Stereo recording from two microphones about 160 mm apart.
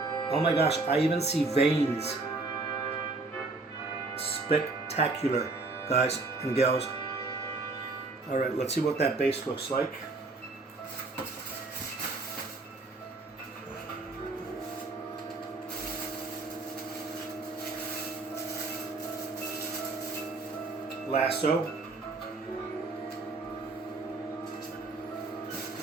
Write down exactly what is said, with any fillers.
Oh my gosh, I even see veins. Spectacular, guys and gals. All right, let's see what that base looks like. Lasso.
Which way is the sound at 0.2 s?
40° left (ahead or behind).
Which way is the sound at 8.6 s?
45° left (ahead or behind).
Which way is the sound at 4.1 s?
35° left (ahead or behind).